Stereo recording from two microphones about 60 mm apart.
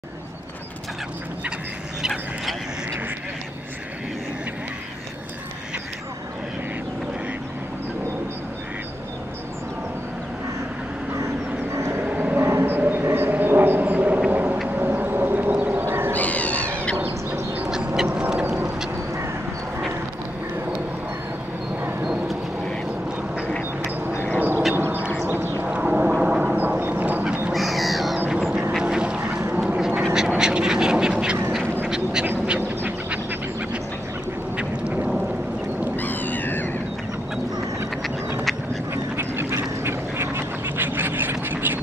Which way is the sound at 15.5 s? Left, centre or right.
Right.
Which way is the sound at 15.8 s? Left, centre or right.
Right.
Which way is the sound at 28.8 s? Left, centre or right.
Centre.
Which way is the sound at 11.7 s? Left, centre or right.
Right.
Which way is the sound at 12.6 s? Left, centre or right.
Right.